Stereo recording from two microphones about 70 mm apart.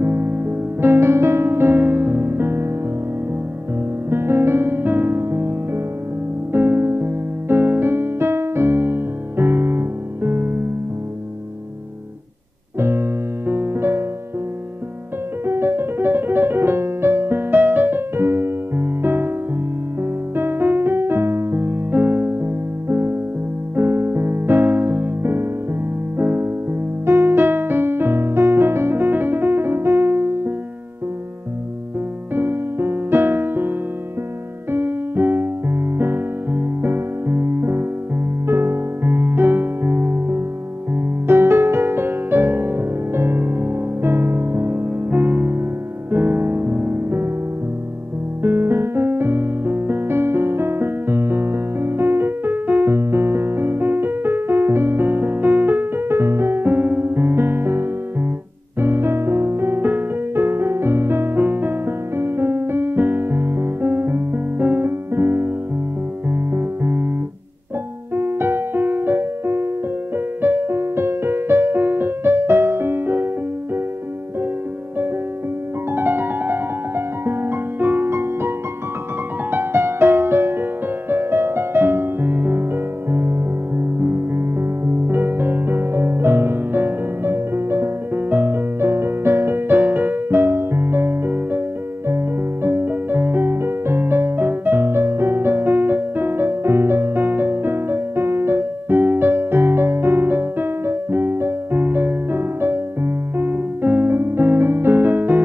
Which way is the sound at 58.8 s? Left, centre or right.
Right.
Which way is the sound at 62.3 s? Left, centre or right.
Right.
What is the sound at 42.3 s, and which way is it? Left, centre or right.
Music, right.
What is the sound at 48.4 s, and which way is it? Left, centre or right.
Music, right.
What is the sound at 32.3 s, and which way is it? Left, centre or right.
Music, right.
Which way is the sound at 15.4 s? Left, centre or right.
Right.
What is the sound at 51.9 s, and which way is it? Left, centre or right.
Music, right.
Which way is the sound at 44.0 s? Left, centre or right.
Right.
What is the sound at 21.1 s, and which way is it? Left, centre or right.
Music, right.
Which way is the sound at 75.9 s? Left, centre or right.
Right.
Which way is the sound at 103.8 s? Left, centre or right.
Right.